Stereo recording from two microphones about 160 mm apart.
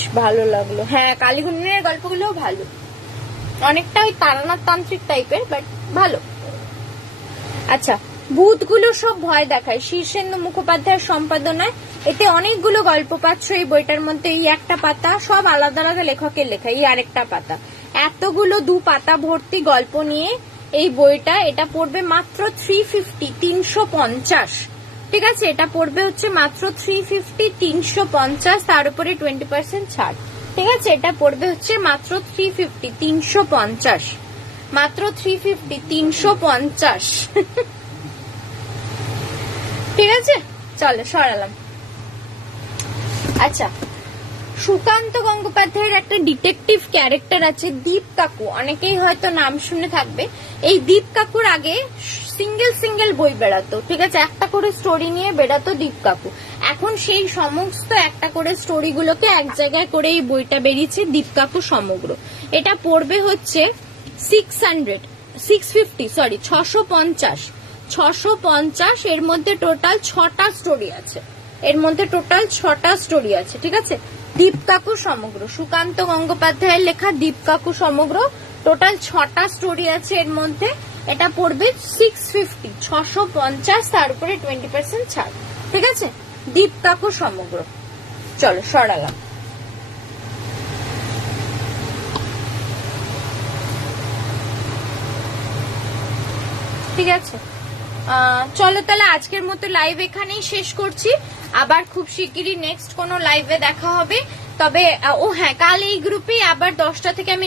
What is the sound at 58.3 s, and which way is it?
A woman's voice, 15° right (ahead or behind).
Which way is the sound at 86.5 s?
15° right (ahead or behind).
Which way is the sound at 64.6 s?
30° right (ahead or behind).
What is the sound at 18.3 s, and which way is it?
A woman's voice, 15° right (ahead or behind).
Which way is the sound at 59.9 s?
40° right (ahead or behind).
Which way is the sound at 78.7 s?
Centre (ahead or behind).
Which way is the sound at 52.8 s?
15° right (ahead or behind).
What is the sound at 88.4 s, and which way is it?
A woman's voice, 15° right (ahead or behind).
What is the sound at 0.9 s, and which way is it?
A woman's voice, 15° right (ahead or behind).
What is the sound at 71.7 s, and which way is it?
Speech, 10° right (ahead or behind).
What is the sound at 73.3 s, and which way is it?
Speech, 10° right (ahead or behind).